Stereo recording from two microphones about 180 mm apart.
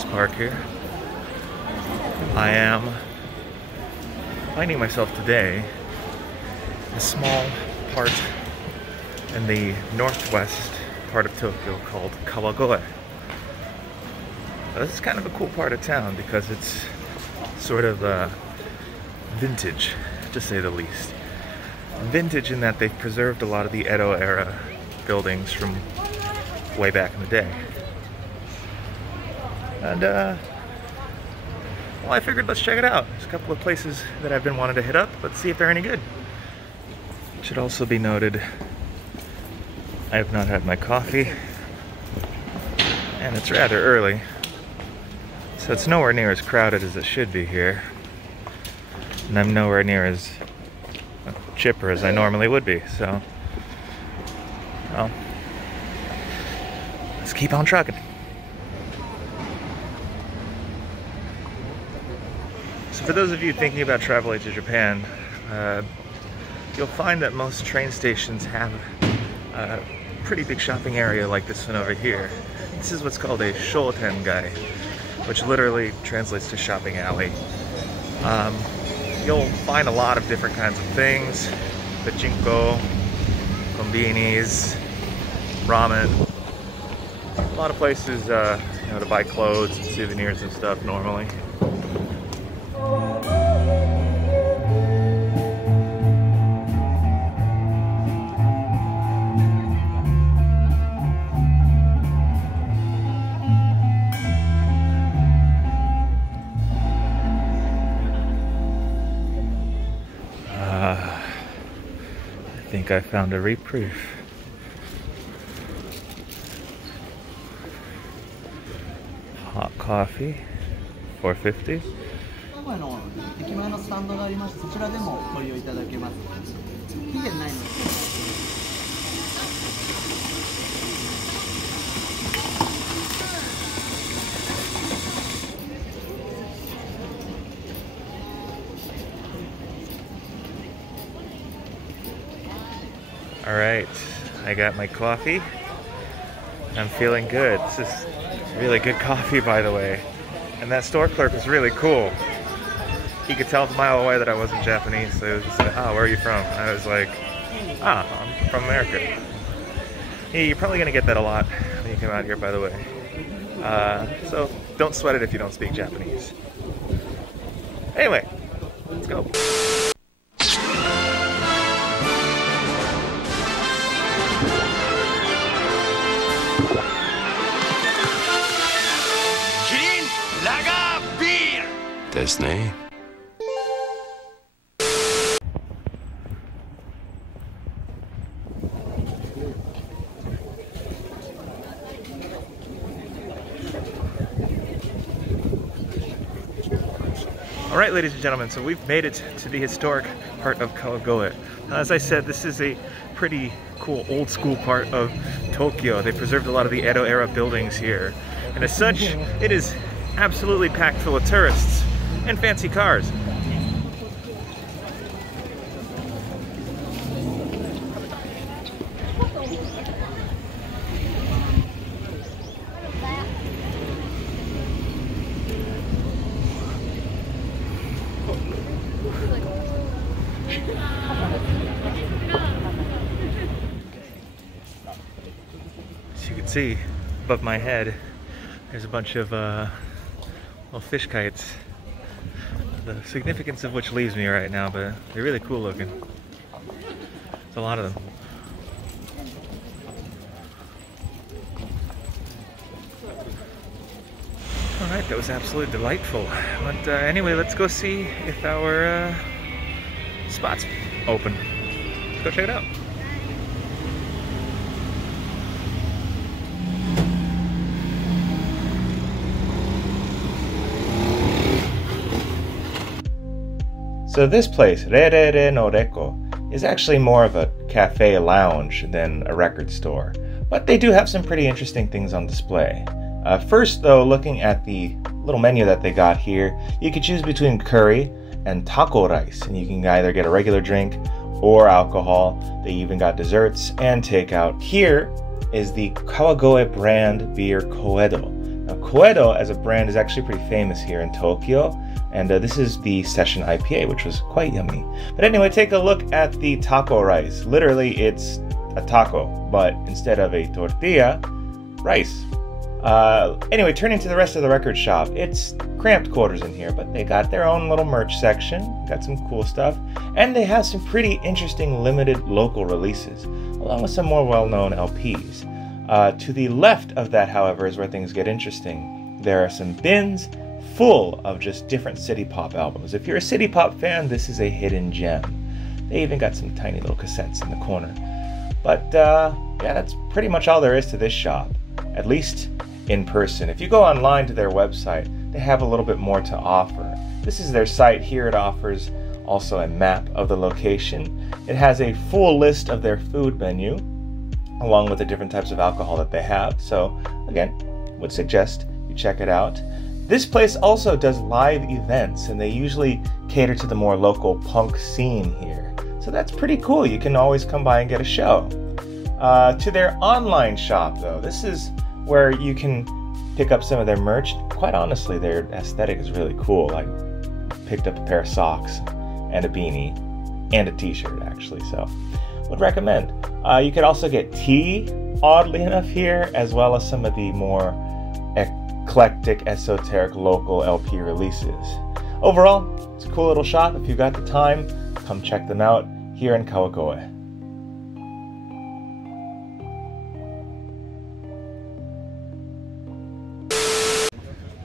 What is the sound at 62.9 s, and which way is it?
Speech, 5° left (ahead or behind).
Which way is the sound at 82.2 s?
Centre (ahead or behind).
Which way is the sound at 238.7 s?
5° left (ahead or behind).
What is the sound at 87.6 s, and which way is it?
Speech, centre (ahead or behind).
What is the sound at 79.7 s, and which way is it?
Speech, 5° left (ahead or behind).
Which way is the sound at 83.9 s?
15° left (ahead or behind).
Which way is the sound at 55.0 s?
5° left (ahead or behind).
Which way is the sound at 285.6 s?
Centre (ahead or behind).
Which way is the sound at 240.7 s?
5° left (ahead or behind).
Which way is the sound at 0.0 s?
5° left (ahead or behind).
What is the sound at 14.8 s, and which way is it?
Speech, 5° left (ahead or behind).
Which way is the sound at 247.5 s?
5° left (ahead or behind).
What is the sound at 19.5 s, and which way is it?
Speech, 5° left (ahead or behind).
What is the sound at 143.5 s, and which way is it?
Speech, centre (ahead or behind).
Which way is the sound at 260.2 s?
5° left (ahead or behind).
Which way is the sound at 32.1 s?
5° left (ahead or behind).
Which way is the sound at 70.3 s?
10° left (ahead or behind).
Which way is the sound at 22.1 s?
5° left (ahead or behind).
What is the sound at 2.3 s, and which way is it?
Speech, centre (ahead or behind).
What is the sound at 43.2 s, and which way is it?
Speech, 5° left (ahead or behind).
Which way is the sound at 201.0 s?
5° left (ahead or behind).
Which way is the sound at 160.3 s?
5° left (ahead or behind).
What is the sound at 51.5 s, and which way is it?
Speech, centre (ahead or behind).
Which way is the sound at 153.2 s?
10° left (ahead or behind).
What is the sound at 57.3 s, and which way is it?
Speech, 5° left (ahead or behind).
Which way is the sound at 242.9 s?
5° left (ahead or behind).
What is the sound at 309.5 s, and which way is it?
Speech, centre (ahead or behind).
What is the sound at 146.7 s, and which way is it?
Speech, 5° left (ahead or behind).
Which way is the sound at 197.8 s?
5° left (ahead or behind).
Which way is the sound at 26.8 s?
5° left (ahead or behind).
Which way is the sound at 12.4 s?
5° left (ahead or behind).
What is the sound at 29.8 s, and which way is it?
Speech, 5° right (ahead or behind).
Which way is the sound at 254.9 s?
5° left (ahead or behind).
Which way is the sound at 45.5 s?
10° left (ahead or behind).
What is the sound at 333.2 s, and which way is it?
Speech, centre (ahead or behind).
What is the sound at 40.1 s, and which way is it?
Speech, 5° left (ahead or behind).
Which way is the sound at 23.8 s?
5° left (ahead or behind).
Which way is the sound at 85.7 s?
5° left (ahead or behind).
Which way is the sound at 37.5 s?
5° left (ahead or behind).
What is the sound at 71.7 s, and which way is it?
Speech, 5° left (ahead or behind).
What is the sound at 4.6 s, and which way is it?
Speech, 5° left (ahead or behind).